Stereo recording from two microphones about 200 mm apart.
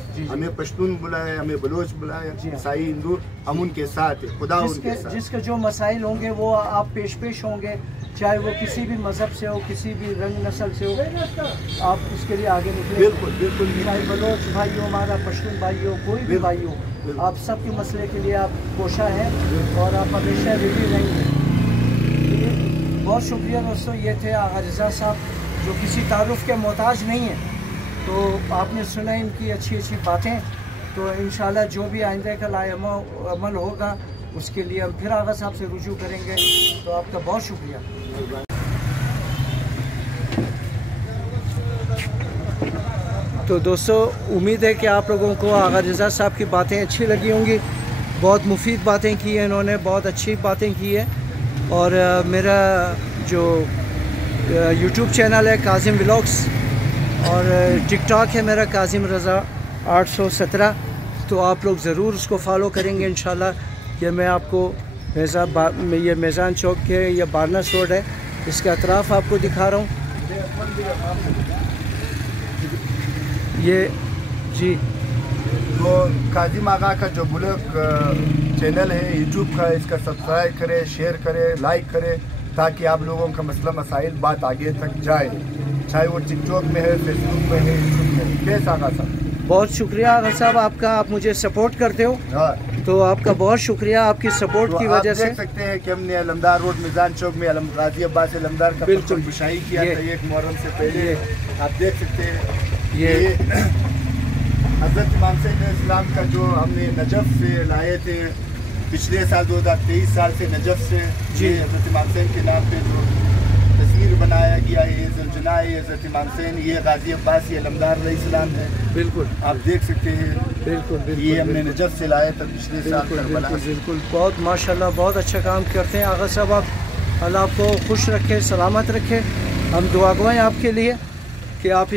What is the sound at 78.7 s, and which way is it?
Speech, 10° right (ahead or behind).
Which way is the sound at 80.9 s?
10° right (ahead or behind).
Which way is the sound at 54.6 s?
5° left (ahead or behind).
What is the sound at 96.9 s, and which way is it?
Speech, centre (ahead or behind).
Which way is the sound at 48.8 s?
Centre (ahead or behind).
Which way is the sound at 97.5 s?
20° left (ahead or behind).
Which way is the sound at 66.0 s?
10° left (ahead or behind).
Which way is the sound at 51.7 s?
5° left (ahead or behind).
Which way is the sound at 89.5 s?
5° left (ahead or behind).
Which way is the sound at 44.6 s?
5° left (ahead or behind).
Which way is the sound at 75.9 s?
5° right (ahead or behind).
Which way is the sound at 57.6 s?
Centre (ahead or behind).